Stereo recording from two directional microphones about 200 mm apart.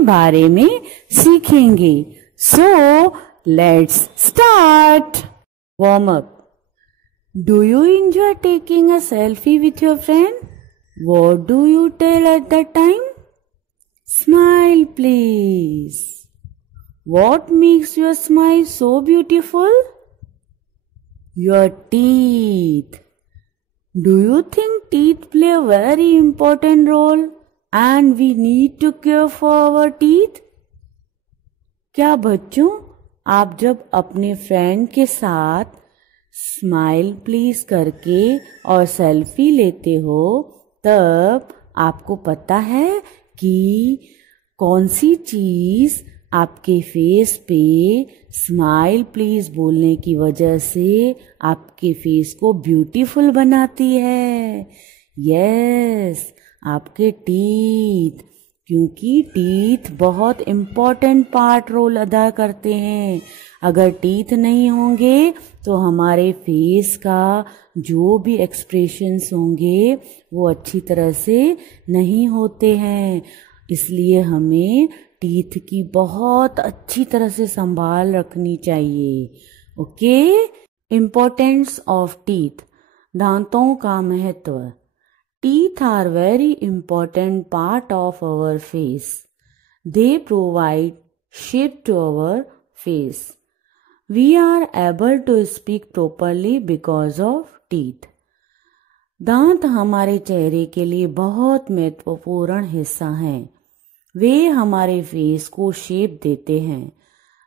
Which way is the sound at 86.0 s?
50° right (ahead or behind).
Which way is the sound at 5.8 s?
40° right (ahead or behind).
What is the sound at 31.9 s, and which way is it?
Speech, 45° right (ahead or behind).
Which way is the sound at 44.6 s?
40° right (ahead or behind).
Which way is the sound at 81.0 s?
45° right (ahead or behind).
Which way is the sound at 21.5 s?
45° right (ahead or behind).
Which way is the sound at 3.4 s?
50° right (ahead or behind).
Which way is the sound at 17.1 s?
45° right (ahead or behind).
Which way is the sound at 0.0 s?
50° right (ahead or behind).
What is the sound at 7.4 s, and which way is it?
Speech, 45° right (ahead or behind).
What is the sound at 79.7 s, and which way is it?
Speech, 50° right (ahead or behind).